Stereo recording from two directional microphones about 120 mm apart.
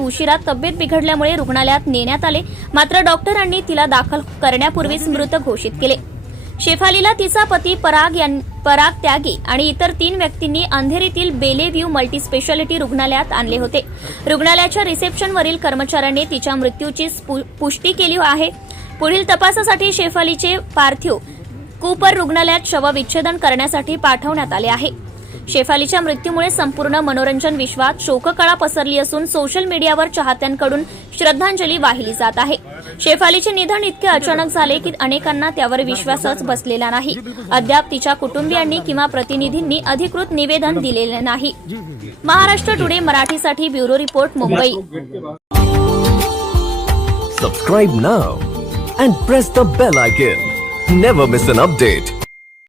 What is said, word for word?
उशिरा तब्येत बिघडल्यामुळे रुग्णालयात नेण्यात आले, मात्र डॉक्टरांनी तिला दाखल करण्यापूर्वीच मृत घोषित केले। शेफालीला तिचा पती पराग पराग त्यागी आणि इतर तीन व्यक्तींनी अंधेरीतील बेलेव्ह्यू मल्टीस्पेशालिटी रुग्णालयात आणले होते। रुग्णालयाच्या रिसेप्शनवरील कर्मचाऱ्यांनी तिच्या मृत्यूची पुष्टी केली आहे। पुढील तपासासाठी शेफालीचे पार्थिव कूपर रुग्णालयात शवविच्छेदन करण्यासाठी पाठवण्यात आले आहे। शेफालीच्या मृत्यूमुळे संपूर्ण मनोरंजन विश्वात शोककळा पसरली असून सोशल मीडियावर चाहत्यांकडून श्रद्धांजली वाहिली जात आहे। शेफालीचे निधन इतके अचानक झाले की अनेकांना त्यावर विश्वासच बसलेला नाही। अद्याप तिच्या कुटुंबियांनी किंवा प्रतिनिधींनी अधिकृत निवेदन दिलेले नाही। महाराष्ट्र टुडे मराठीसाठी bureau report, Mumbai. Subscribe now and press the bell icon. Never miss an update.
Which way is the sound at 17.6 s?
15° right (ahead or behind).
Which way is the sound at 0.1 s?
15° right (ahead or behind).